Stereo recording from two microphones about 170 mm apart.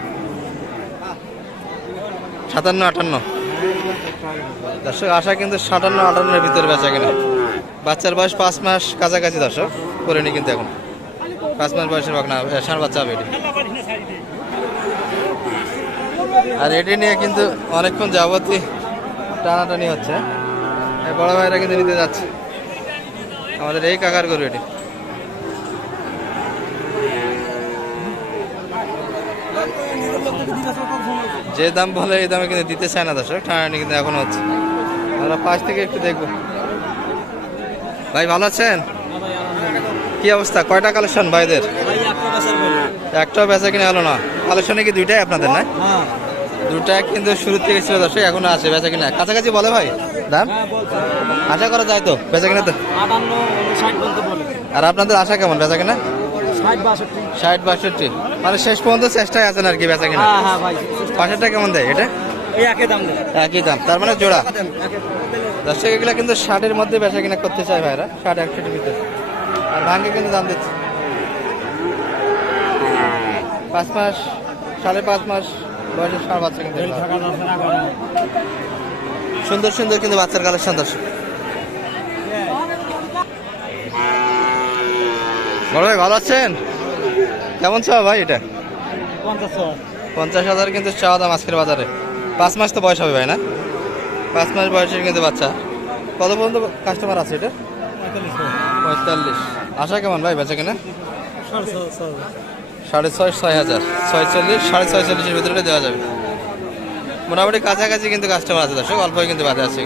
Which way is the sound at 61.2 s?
10° right (ahead or behind).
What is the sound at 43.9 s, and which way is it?
Speech, centre (ahead or behind).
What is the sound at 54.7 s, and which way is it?
Speech, 10° right (ahead or behind).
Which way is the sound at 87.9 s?
20° right (ahead or behind).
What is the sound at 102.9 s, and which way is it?
A man's voice, 10° right (ahead or behind).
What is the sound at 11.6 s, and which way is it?
A man's voice, centre (ahead or behind).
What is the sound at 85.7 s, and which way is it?
Speech, 10° right (ahead or behind).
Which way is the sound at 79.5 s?
15° right (ahead or behind).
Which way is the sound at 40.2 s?
5° right (ahead or behind).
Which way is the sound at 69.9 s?
10° right (ahead or behind).